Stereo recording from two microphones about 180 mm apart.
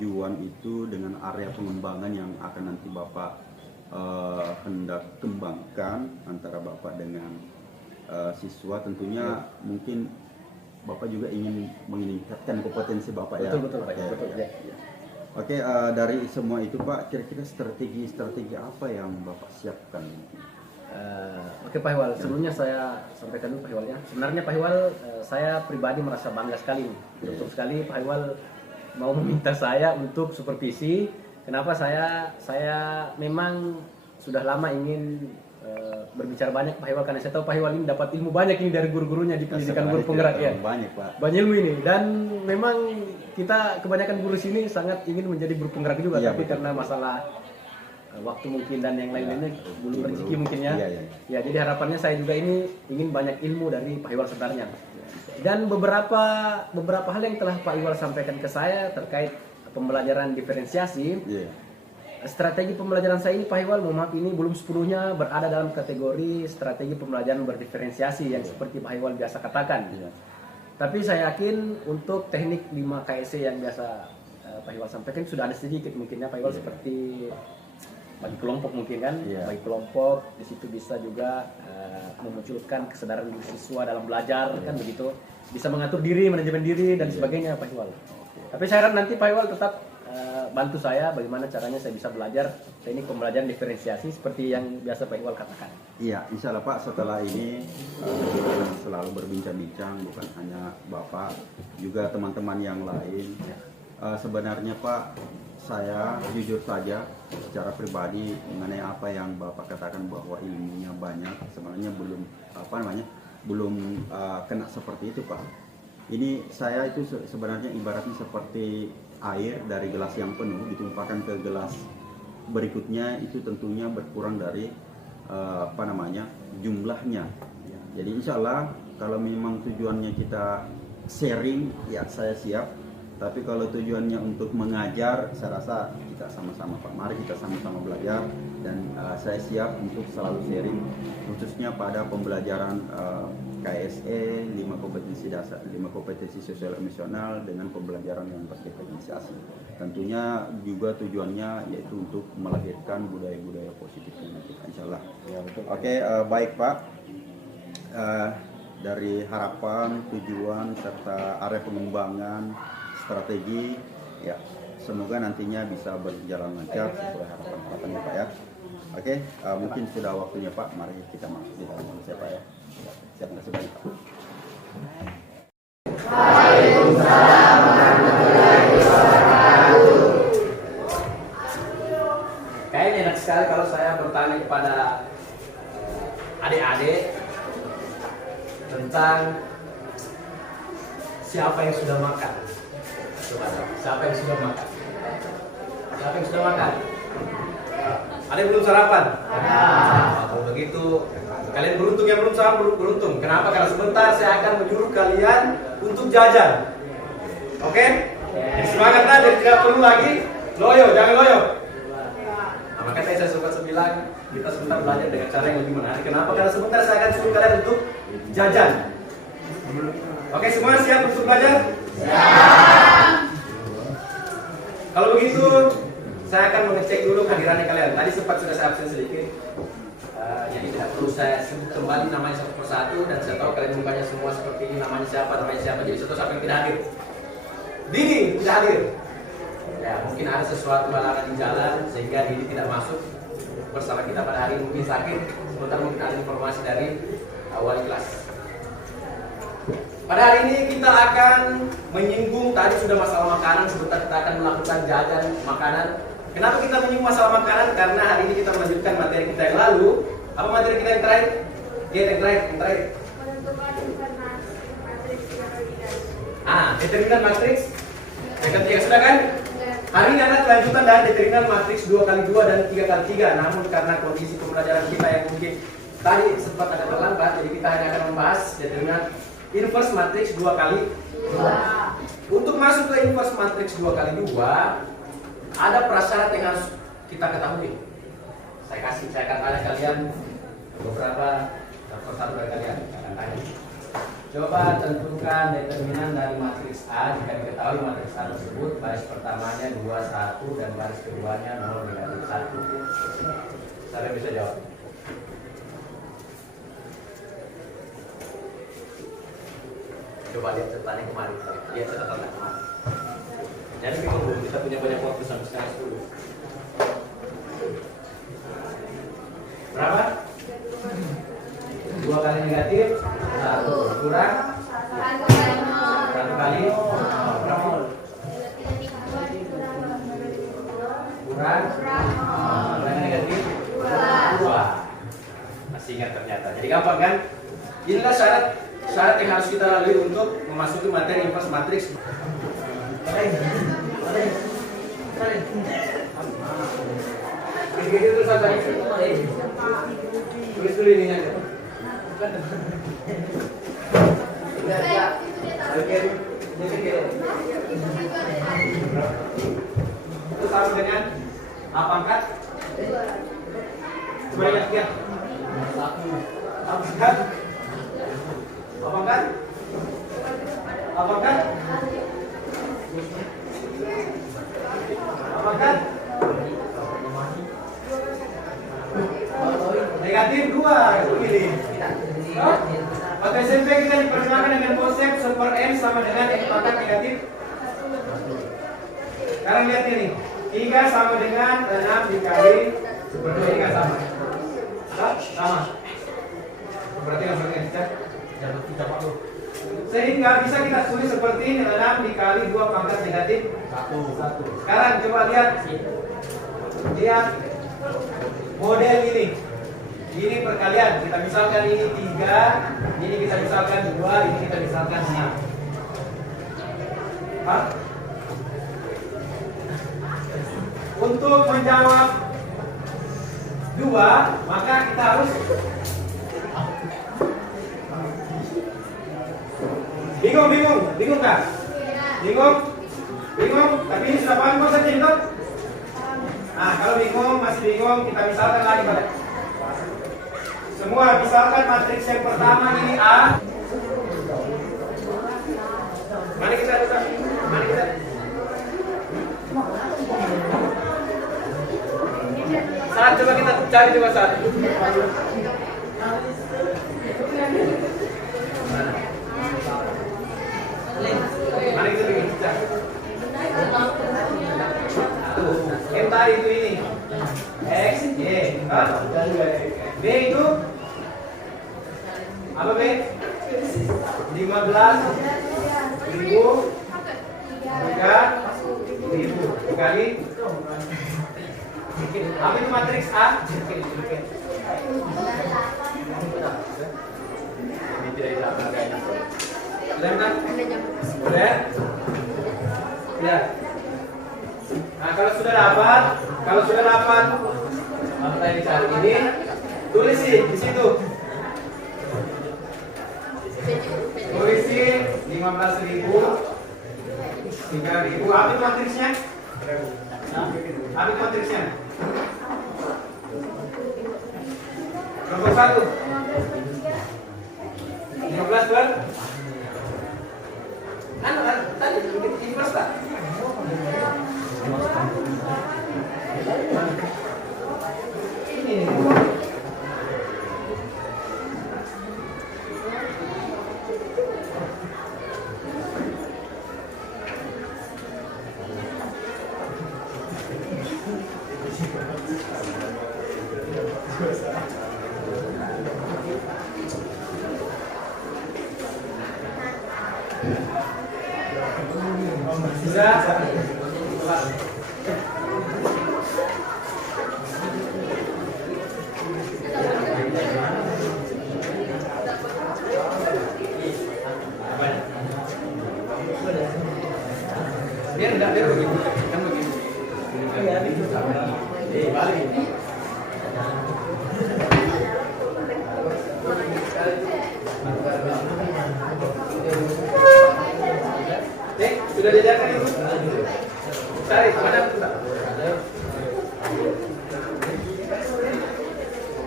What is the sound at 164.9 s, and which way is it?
A man's voice, 15° right (ahead or behind).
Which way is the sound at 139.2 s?
15° right (ahead or behind).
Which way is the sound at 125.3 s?
20° right (ahead or behind).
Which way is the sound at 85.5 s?
15° left (ahead or behind).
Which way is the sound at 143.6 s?
15° right (ahead or behind).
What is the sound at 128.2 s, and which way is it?
A man's voice, 20° right (ahead or behind).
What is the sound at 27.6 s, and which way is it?
Speech, 15° left (ahead or behind).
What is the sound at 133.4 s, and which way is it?
A man's voice, 20° right (ahead or behind).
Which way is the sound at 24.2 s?
15° left (ahead or behind).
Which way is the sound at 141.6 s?
20° right (ahead or behind).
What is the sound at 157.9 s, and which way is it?
Speech, 20° right (ahead or behind).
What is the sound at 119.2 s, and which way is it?
Speech, 20° right (ahead or behind).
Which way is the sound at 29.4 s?
15° left (ahead or behind).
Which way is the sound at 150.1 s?
20° right (ahead or behind).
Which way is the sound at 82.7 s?
15° left (ahead or behind).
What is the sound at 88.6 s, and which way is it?
Speech, 15° left (ahead or behind).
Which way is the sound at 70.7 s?
15° left (ahead or behind).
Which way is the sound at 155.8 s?
20° right (ahead or behind).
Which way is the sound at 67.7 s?
15° left (ahead or behind).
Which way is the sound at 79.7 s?
15° left (ahead or behind).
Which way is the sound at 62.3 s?
15° left (ahead or behind).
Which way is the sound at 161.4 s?
15° right (ahead or behind).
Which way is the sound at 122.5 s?
20° right (ahead or behind).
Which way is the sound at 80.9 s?
15° left (ahead or behind).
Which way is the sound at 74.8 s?
15° left (ahead or behind).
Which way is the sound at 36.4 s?
15° left (ahead or behind).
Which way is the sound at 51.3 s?
15° left (ahead or behind).